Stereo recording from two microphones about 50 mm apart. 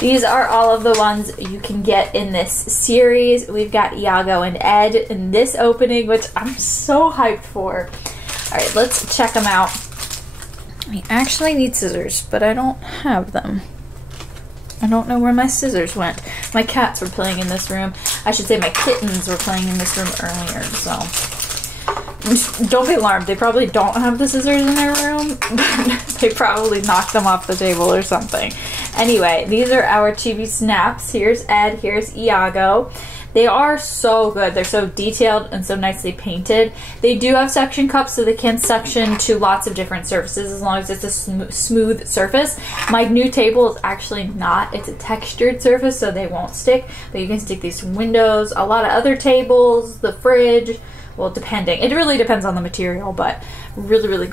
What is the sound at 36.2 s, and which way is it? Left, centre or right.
Speech, left.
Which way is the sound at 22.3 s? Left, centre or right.
Left.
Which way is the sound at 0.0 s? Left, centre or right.
Left.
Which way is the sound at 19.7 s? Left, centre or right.
Left.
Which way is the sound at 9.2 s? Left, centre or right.
Left.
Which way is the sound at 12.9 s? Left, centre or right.
Centre.